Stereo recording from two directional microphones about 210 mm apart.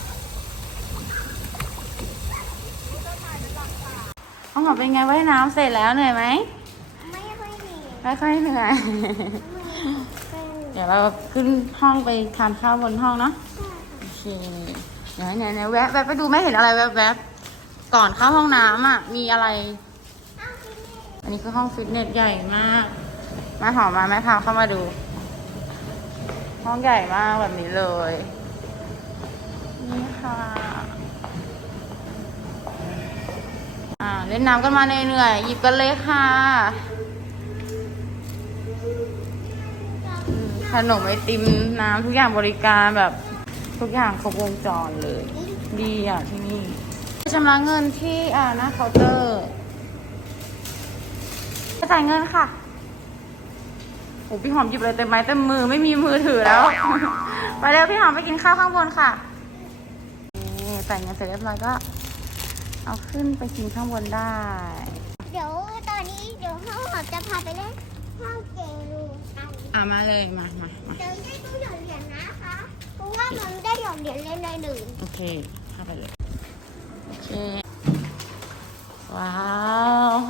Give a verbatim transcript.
น้องหอมเป็นไงว่ายน้ำเสร็จแล้วเหนื่อยไหมไม่ค่อยเหนื่อยไม่ค่อยเหนื่อยเดี๋ยวเราขึ้นห้องไปทานข้าวบนห้องเนาะโอเคเดี๋ยวไหนไหนแวะแวะไปดูไม่เห็นอะไรแวบแวบก่อนเข้าห้องน้ำอ่ะมีอะไรอันนี้คือห้องฟิตเนสใหญ่มากมาหอมมาแม่พาเข้ามาดูห้องใหญ่มากแบบนี้เลยนี่ค่ะอ่าเล่นน้ำกันมาเหนื่อยๆหยิบกันเลยค่ะขนมไอติมน้ำทุกอย่างบริการแบบทุกอย่างครบวงจรเลยดีอ่ะที่นี่ชำระเงินที่อ่าหน้าเคาน์เตอร์จ่ายเงินค่ะโอ้พี่หอมหยิบเลยเต็มไม้เต็มมือไม่มีมือถือแล้วไปเร็วพี่หอมไปกินข้าวข้างบนค่ะนี่จ่ายเงินเสร็จเรียบร้อยก็เอาขึ้นไปกินข้างบนได้เดี๋ยวตอนนี้เดี๋ยวข้าวหอมจะพาไปเล่นข้าวเกลูกันอ่ะมาเลยมามามาเดี๋ยวได้ตู้หยอดเหรียญนะคะเพราะว่ามันได้หยอดเหรียญเล่นได้หนึ่งโอเคเข้าไปเลยโอเคว้าว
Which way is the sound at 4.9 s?
10° right (ahead or behind).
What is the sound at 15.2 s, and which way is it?
A woman's voice, 20° left (ahead or behind).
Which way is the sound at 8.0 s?
5° left (ahead or behind).